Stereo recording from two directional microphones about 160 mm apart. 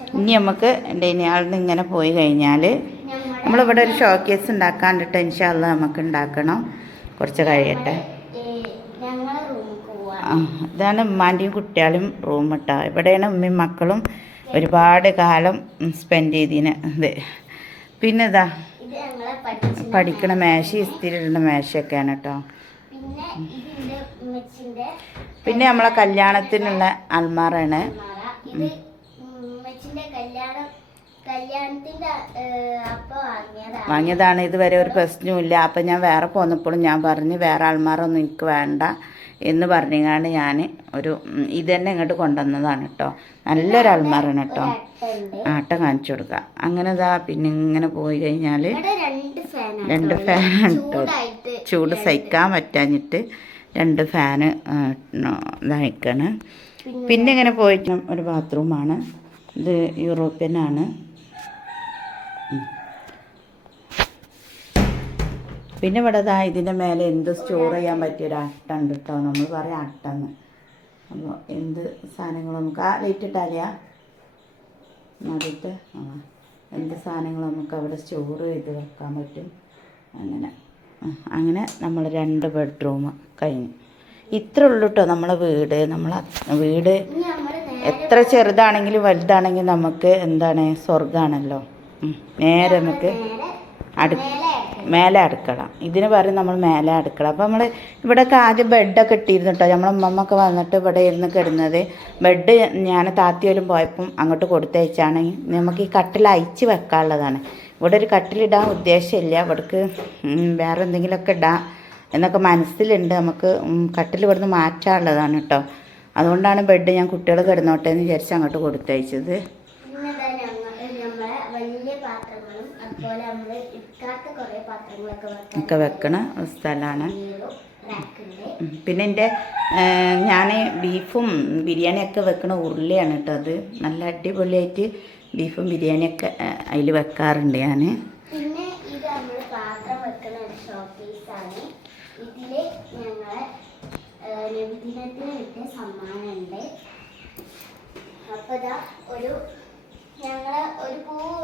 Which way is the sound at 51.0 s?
25° right (ahead or behind).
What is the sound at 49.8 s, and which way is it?
Speech, 10° right (ahead or behind).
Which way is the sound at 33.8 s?
15° right (ahead or behind).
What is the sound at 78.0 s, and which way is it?
Speech, 30° left (ahead or behind).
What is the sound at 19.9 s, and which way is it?
A woman's voice, 15° right (ahead or behind).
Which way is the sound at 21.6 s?
15° right (ahead or behind).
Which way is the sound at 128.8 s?
10° right (ahead or behind).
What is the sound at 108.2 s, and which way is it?
A woman's voice, 15° right (ahead or behind).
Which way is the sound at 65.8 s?
5° left (ahead or behind).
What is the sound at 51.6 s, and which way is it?
Speech, 10° right (ahead or behind).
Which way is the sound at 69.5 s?
20° left (ahead or behind).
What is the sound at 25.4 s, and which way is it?
Speech, 10° right (ahead or behind).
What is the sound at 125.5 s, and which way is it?
Speech, 20° right (ahead or behind).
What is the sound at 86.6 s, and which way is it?
A child's voice, centre (ahead or behind).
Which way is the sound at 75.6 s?
25° left (ahead or behind).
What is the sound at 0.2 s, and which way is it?
A woman's voice, 10° right (ahead or behind).